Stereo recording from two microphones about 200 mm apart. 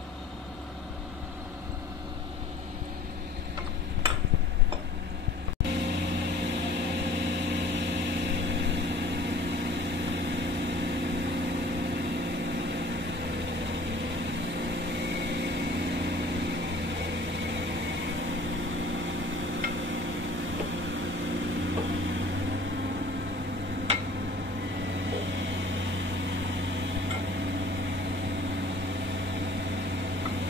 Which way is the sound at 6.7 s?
60° right (ahead or behind).